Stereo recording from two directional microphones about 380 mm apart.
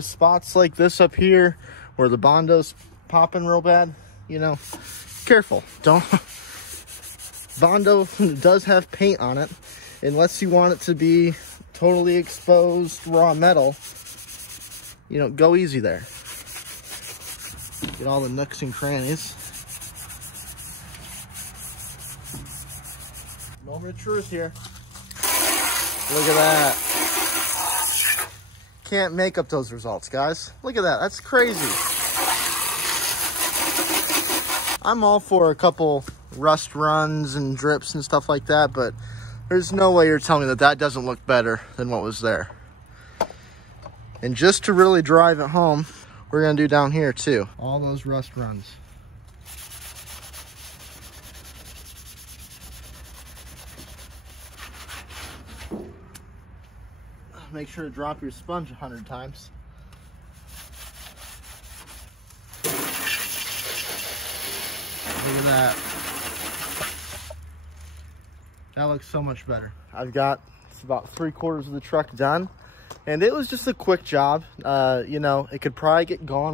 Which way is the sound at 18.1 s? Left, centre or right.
Left.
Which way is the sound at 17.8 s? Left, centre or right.
Centre.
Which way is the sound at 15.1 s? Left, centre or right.
Left.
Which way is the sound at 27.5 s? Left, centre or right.
Centre.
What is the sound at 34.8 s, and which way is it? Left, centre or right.
Speech, centre.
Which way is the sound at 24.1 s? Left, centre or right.
Centre.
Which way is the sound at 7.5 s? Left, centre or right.
Left.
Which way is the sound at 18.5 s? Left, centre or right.
Centre.